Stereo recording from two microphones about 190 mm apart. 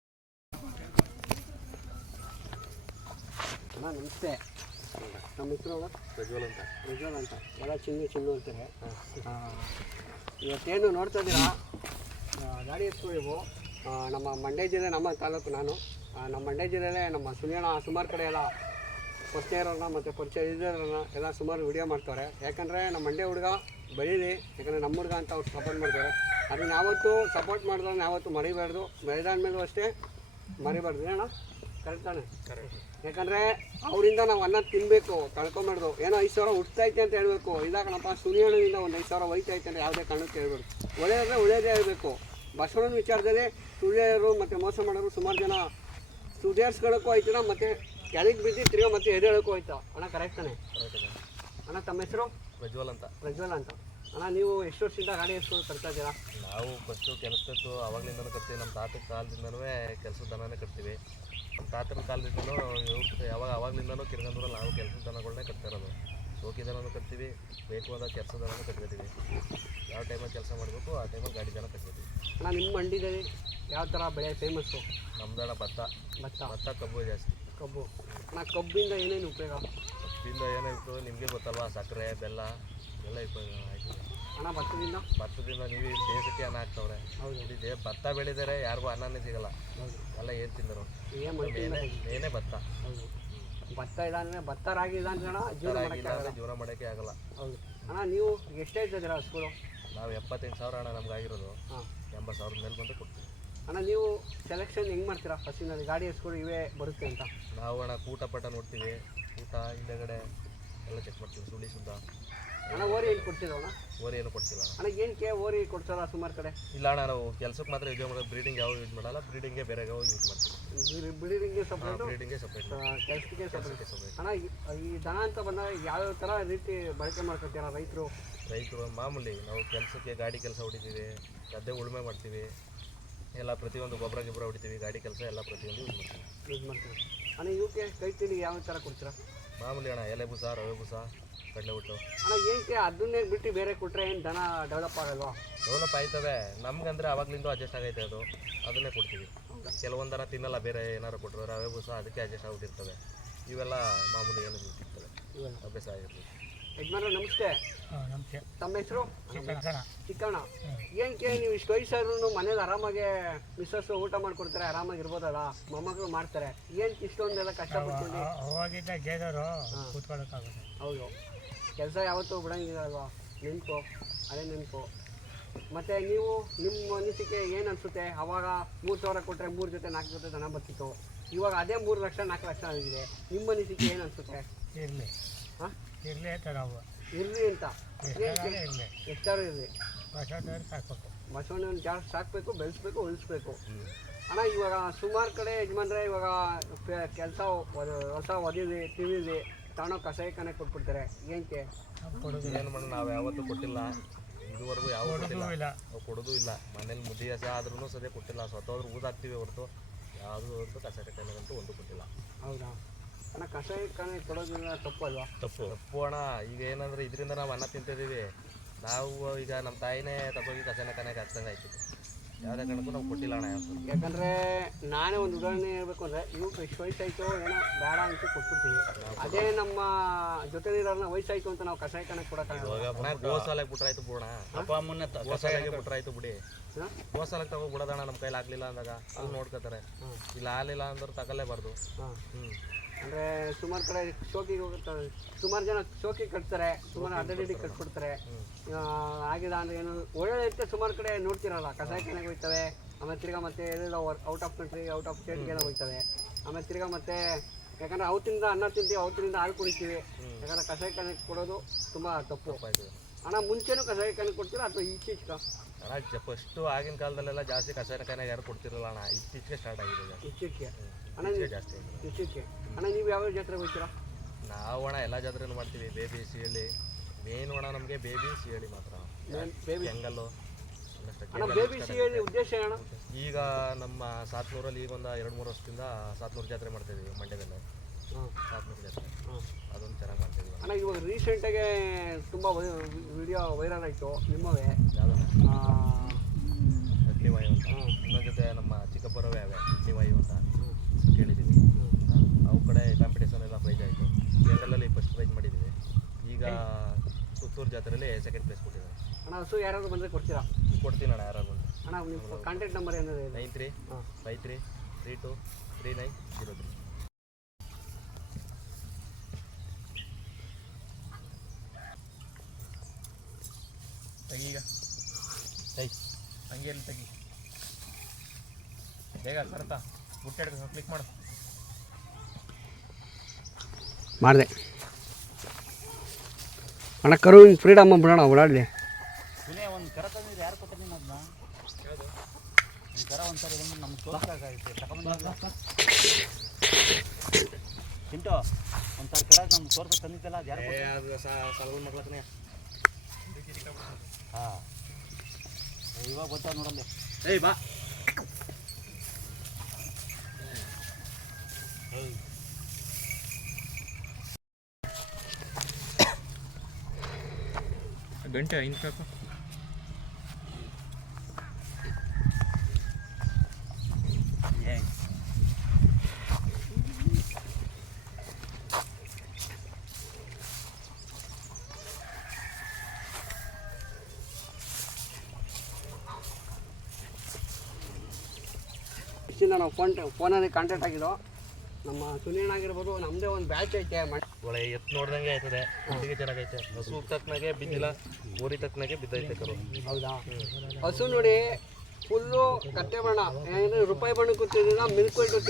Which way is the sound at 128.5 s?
15° left (ahead or behind).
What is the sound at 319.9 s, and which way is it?
Vehicle, 25° left (ahead or behind).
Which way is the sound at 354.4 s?
10° right (ahead or behind).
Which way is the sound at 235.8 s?
15° left (ahead or behind).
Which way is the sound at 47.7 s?
15° right (ahead or behind).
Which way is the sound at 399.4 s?
20° left (ahead or behind).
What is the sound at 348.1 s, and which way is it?
Speech, 10° left (ahead or behind).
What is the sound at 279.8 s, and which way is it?
Speech, 15° left (ahead or behind).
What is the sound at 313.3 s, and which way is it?
Speech, 15° left (ahead or behind).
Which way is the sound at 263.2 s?
20° right (ahead or behind).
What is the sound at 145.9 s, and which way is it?
Speech, 15° left (ahead or behind).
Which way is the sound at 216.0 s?
15° left (ahead or behind).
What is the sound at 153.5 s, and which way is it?
Speech, 15° left (ahead or behind).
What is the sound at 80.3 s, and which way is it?
Speech, 15° left (ahead or behind).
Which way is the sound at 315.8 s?
15° left (ahead or behind).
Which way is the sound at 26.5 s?
15° right (ahead or behind).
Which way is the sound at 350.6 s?
50° right (ahead or behind).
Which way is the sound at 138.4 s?
15° right (ahead or behind).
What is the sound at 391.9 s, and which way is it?
Speech, 30° left (ahead or behind).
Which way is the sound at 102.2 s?
15° left (ahead or behind).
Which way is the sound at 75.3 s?
20° left (ahead or behind).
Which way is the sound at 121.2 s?
10° right (ahead or behind).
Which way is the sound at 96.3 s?
15° left (ahead or behind).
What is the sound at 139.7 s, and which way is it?
Speech, 15° left (ahead or behind).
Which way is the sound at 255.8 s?
20° right (ahead or behind).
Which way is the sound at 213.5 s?
15° right (ahead or behind).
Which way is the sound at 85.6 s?
15° left (ahead or behind).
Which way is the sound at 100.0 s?
15° left (ahead or behind).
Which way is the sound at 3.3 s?
Centre (ahead or behind).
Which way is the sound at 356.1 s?
25° right (ahead or behind).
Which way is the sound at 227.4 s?
75° left (ahead or behind).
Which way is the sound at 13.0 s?
15° right (ahead or behind).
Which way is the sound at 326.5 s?
20° right (ahead or behind).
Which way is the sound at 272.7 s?
15° right (ahead or behind).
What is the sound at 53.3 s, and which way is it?
Speech, 10° right (ahead or behind).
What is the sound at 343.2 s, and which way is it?
Speech, 5° left (ahead or behind).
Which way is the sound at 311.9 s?
10° right (ahead or behind).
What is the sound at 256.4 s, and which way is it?
Speech, 10° right (ahead or behind).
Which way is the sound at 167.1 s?
10° right (ahead or behind).